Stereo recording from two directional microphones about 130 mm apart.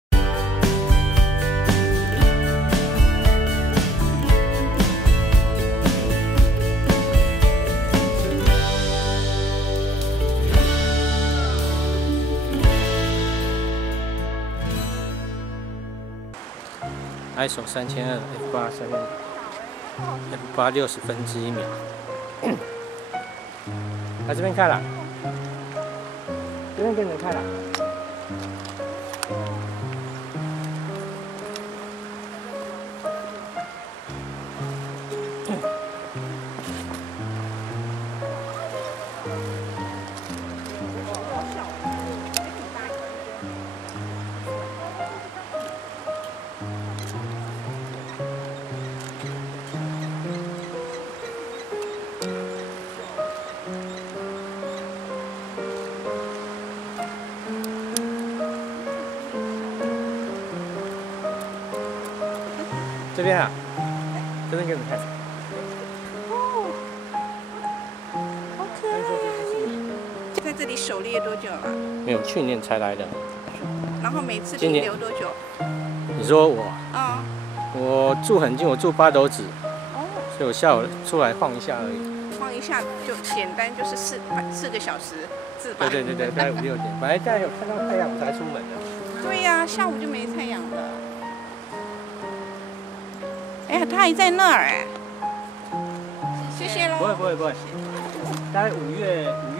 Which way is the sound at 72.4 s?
40° left (ahead or behind).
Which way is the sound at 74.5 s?
45° left (ahead or behind).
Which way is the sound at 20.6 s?
45° left (ahead or behind).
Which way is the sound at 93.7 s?
40° left (ahead or behind).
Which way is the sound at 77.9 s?
45° left (ahead or behind).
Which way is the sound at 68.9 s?
35° left (ahead or behind).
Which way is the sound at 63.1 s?
40° left (ahead or behind).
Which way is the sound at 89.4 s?
45° left (ahead or behind).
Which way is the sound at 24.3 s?
40° left (ahead or behind).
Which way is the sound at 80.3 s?
40° left (ahead or behind).